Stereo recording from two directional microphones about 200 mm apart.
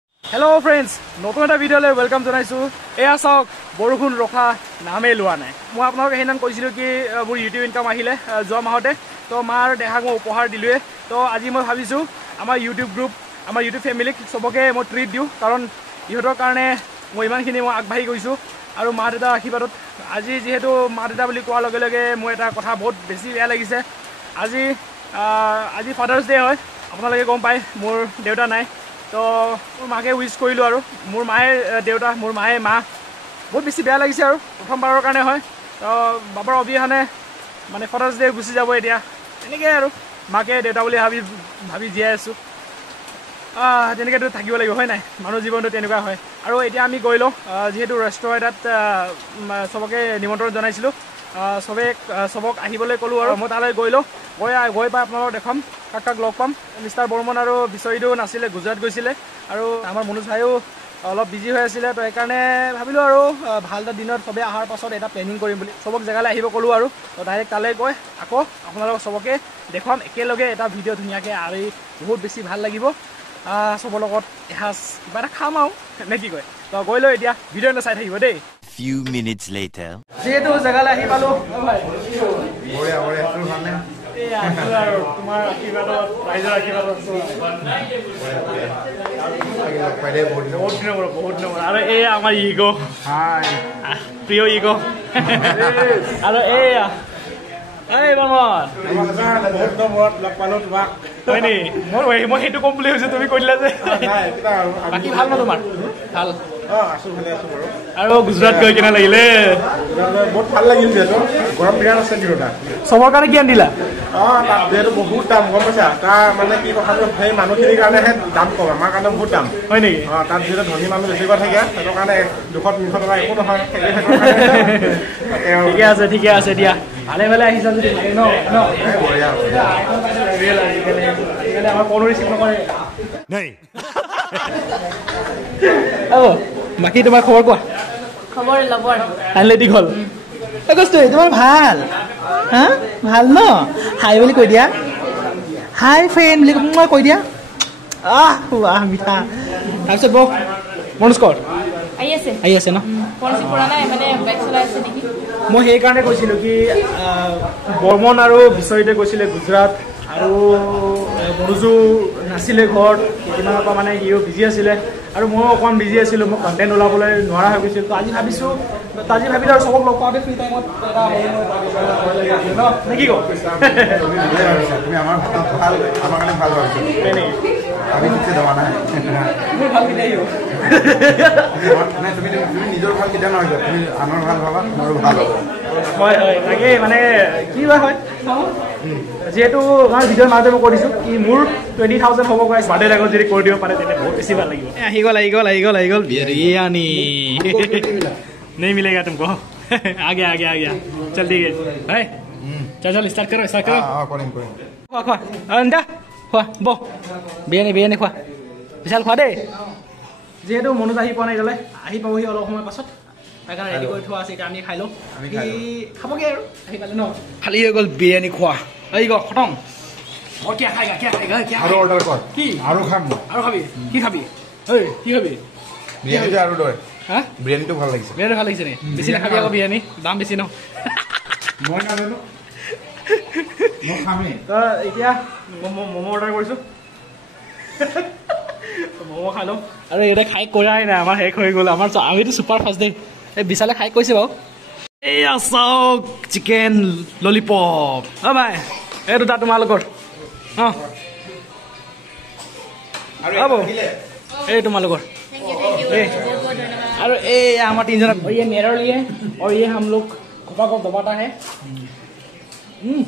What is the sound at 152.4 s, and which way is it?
A woman's voice, 35° right (ahead or behind).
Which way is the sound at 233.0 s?
10° right (ahead or behind).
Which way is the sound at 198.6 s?
5° left (ahead or behind).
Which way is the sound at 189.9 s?
5° right (ahead or behind).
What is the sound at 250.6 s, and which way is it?
Speech, centre (ahead or behind).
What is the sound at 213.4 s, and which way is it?
A man's voice, centre (ahead or behind).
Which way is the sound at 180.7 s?
Centre (ahead or behind).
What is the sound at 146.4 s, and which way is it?
A man's voice, centre (ahead or behind).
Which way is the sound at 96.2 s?
25° right (ahead or behind).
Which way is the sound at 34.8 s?
5° right (ahead or behind).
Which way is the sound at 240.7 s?
15° right (ahead or behind).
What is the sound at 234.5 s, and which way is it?
Speech, 15° right (ahead or behind).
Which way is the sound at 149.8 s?
45° right (ahead or behind).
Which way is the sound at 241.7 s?
30° right (ahead or behind).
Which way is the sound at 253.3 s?
10° right (ahead or behind).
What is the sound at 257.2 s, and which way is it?
Speech, centre (ahead or behind).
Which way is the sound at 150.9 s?
25° right (ahead or behind).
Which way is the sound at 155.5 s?
55° right (ahead or behind).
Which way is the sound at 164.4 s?
5° right (ahead or behind).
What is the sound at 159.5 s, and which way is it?
A man's voice, 5° right (ahead or behind).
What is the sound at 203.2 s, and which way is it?
Speech, 40° left (ahead or behind).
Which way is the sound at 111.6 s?
10° right (ahead or behind).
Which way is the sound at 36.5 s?
5° right (ahead or behind).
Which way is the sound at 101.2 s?
Centre (ahead or behind).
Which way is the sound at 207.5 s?
20° right (ahead or behind).